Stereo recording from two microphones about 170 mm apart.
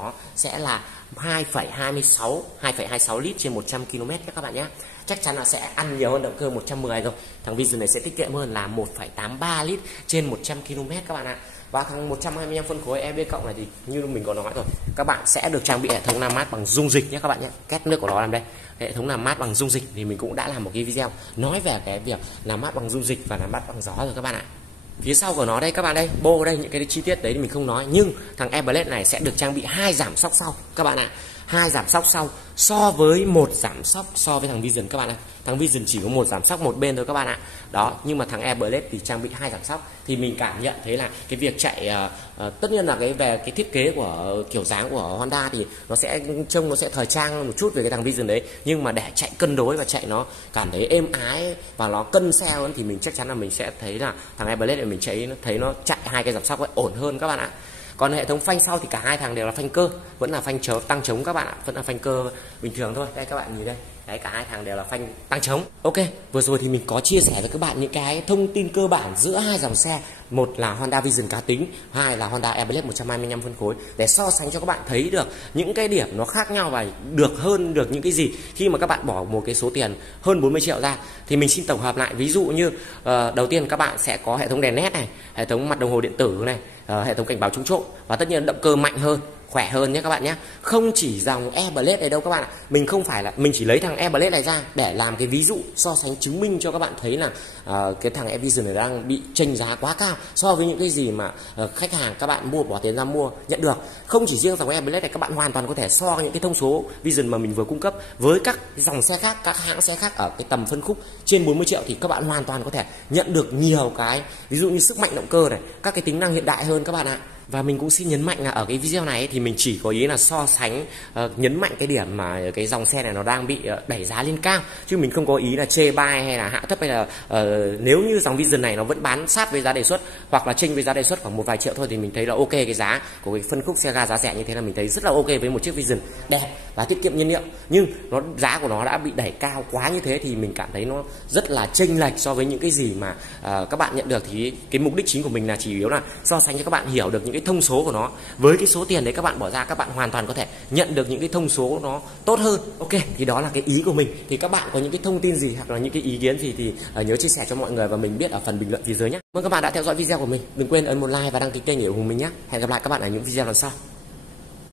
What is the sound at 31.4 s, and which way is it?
A woman's voice, 20° left (ahead or behind).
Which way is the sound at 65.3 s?
Centre (ahead or behind).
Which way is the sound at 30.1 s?
15° left (ahead or behind).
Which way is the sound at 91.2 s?
20° left (ahead or behind).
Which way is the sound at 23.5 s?
15° left (ahead or behind).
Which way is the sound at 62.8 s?
10° left (ahead or behind).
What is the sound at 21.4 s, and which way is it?
Speech, 35° left (ahead or behind).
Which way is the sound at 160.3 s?
30° left (ahead or behind).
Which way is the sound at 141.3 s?
25° right (ahead or behind).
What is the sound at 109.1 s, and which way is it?
Speech, 25° left (ahead or behind).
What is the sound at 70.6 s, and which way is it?
Speech, 15° left (ahead or behind).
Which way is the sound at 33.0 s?
10° left (ahead or behind).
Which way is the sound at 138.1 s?
5° right (ahead or behind).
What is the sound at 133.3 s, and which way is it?
Speech, 15° right (ahead or behind).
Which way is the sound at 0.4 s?
20° left (ahead or behind).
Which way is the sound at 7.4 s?
35° left (ahead or behind).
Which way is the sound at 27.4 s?
25° left (ahead or behind).